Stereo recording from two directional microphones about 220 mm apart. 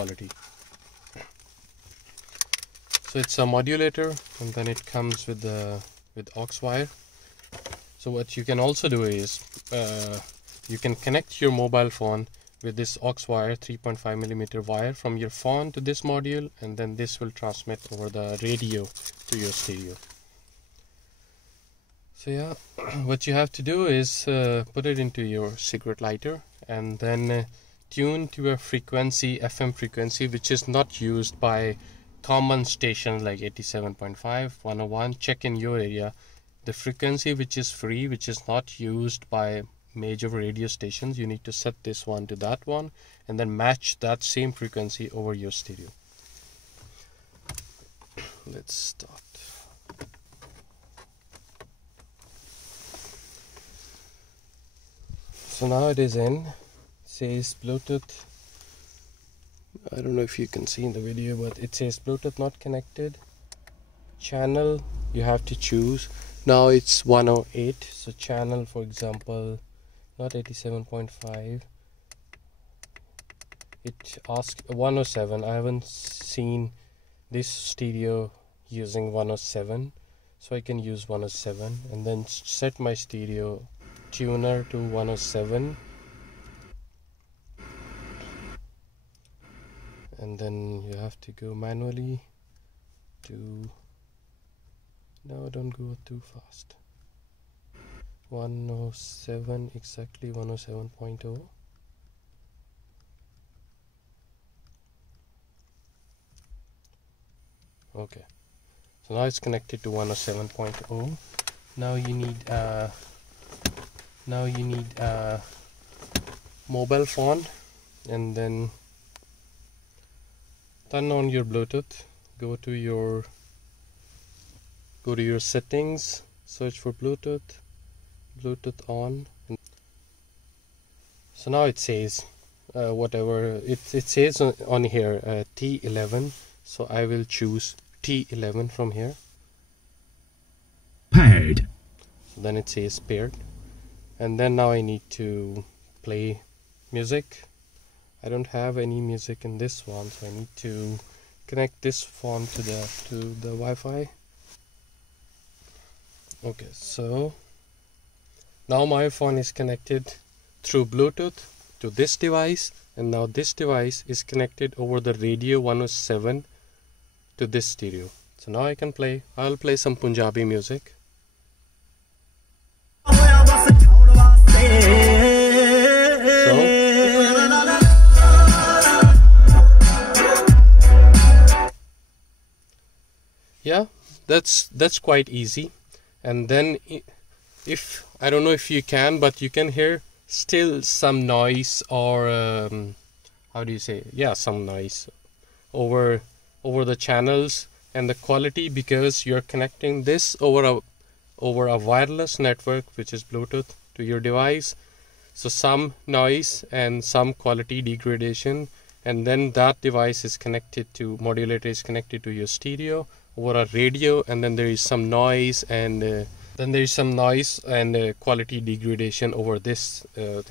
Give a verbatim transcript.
quality. So it's a modulator, and then it comes with the with aux wire. So what you can also do is uh, you can connect your mobile phone with this aux wire, three point five millimeter wire, from your phone to this module, and then this will transmit over the radio to your stereo. So yeah, what you have to do is uh, put it into your cigarette lighter, and then uh, tune to a frequency, F M frequency, which is not used by common stations like eighty-seven point five, one oh one. Check in your area the frequency which is free, which is not used by major radio stations. You need to set this one to that one, and then match that same frequency over your stereo. Let's start. So now it is in. It says Bluetooth. I don't know if you can see in the video, but it says Bluetooth not connected. Channel you have to choose. Now it's one oh eight. So channel, for example, not eighty-seven point five. It asks one oh seven. I haven't seen this stereo using one oh seven, so I can use one oh seven, and then set my stereo tuner to one oh seven, and then you have to go manually to, no, don't go too fast, one oh seven, exactly one oh seven point oh. Okay, so now it's connected to one oh seven point oh. Now you need uh now you need a mobile phone, and then turn on your Bluetooth. Go to your go to your settings, search for Bluetooth, Bluetooth on. So now it says uh, whatever it, it says on, on here, uh, T eleven. So I will choose T eleven from here. Paired. So then it says paired. And then now I need to play music. I don't have any music in this one, so I need to connect this phone to the to the Wi-Fi. Okay, so now my phone is connected through Bluetooth to this device, and now this device is connected over the radio one oh seven to this stereo. So now I can play. I'll play some Punjabi music. So yeah, that's that's quite easy. And then if I don't know if you can, but you can hear still some noise, or um, how do you say, yeah, some noise over over the channels and the quality, because you're connecting this over a over a wireless network, which is Bluetooth, to your device. So some noise and some quality degradation, and then that device is connected to, modulator is connected to your stereo over a radio, and then there is some noise and uh, then there is some noise and uh, quality degradation over this uh, thing.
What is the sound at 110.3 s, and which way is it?
Speech, 35° left (ahead or behind).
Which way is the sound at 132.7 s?
30° left (ahead or behind).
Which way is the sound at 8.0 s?
35° left (ahead or behind).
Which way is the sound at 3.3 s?
40° left (ahead or behind).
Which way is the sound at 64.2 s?
25° left (ahead or behind).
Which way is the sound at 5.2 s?
35° left (ahead or behind).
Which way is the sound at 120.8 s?
30° left (ahead or behind).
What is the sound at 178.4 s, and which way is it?
Music, 35° right (ahead or behind).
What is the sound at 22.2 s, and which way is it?
Speech, 35° left (ahead or behind).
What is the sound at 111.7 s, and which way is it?
Speech, 30° left (ahead or behind).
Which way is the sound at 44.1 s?
35° left (ahead or behind).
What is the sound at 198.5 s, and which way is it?
Speech, 35° left (ahead or behind).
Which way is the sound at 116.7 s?
40° left (ahead or behind).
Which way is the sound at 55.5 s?
30° left (ahead or behind).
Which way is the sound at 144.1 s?
35° left (ahead or behind).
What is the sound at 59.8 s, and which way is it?
Speech, 40° left (ahead or behind).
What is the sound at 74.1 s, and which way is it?
Speech, 30° left (ahead or behind).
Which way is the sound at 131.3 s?
35° left (ahead or behind).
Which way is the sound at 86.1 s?
35° right (ahead or behind).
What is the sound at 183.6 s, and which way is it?
Speech, 35° left (ahead or behind).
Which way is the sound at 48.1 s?
35° left (ahead or behind).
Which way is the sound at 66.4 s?
40° left (ahead or behind).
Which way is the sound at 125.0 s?
35° left (ahead or behind).